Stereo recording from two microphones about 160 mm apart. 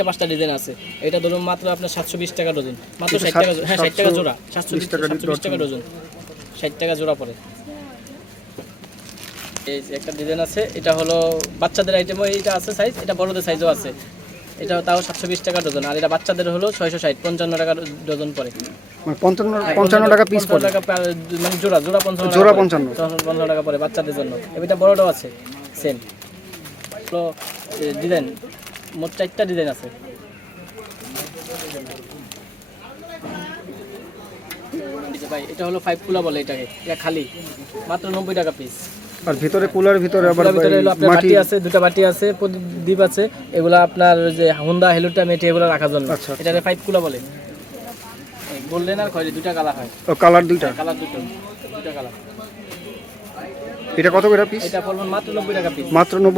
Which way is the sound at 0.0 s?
45° left (ahead or behind).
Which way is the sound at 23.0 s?
15° left (ahead or behind).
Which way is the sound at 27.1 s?
5° right (ahead or behind).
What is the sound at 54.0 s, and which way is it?
Speech, centre (ahead or behind).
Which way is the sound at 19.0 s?
Centre (ahead or behind).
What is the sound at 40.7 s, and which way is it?
Speech, 20° right (ahead or behind).